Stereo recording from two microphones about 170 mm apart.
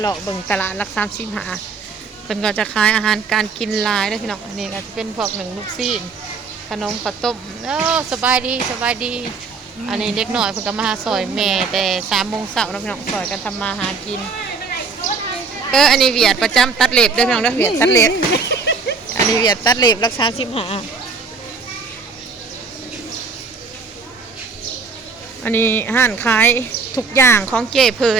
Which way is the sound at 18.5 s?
85° left.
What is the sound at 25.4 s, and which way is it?
Speech, 10° left (ahead or behind).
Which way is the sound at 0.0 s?
20° left (ahead or behind).